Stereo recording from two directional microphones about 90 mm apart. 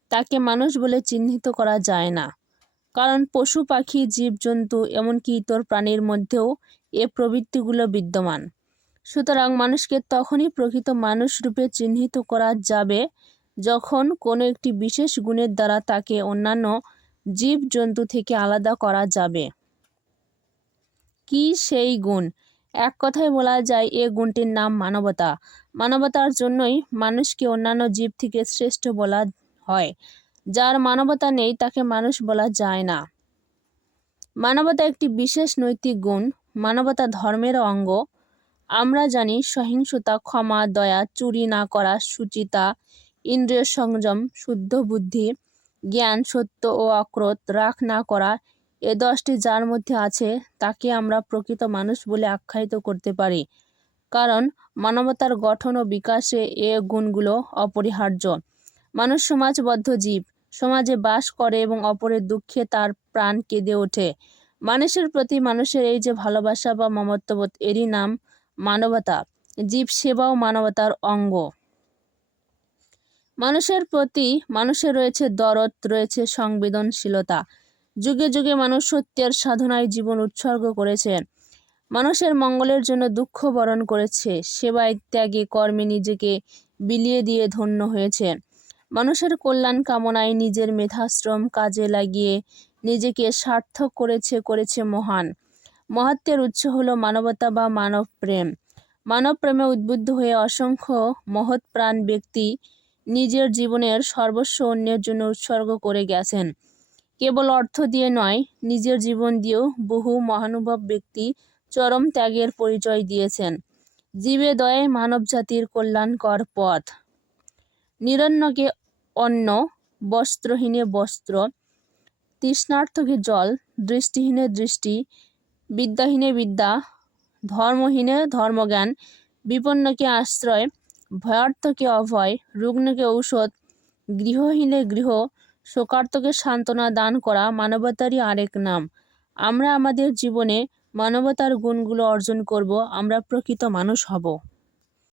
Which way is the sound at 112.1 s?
50° right (ahead or behind).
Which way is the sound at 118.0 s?
45° right (ahead or behind).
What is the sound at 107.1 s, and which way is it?
Speech, 55° right (ahead or behind).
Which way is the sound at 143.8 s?
60° right (ahead or behind).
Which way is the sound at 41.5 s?
45° right (ahead or behind).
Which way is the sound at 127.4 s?
40° right (ahead or behind).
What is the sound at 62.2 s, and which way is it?
A woman's voice, 40° right (ahead or behind).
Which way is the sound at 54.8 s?
40° right (ahead or behind).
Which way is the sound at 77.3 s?
55° right (ahead or behind).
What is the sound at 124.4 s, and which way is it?
Speech, 45° right (ahead or behind).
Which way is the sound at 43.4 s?
35° right (ahead or behind).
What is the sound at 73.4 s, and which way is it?
Speech, 45° right (ahead or behind).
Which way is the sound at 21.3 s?
55° right (ahead or behind).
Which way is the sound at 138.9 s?
55° right (ahead or behind).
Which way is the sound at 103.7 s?
50° right (ahead or behind).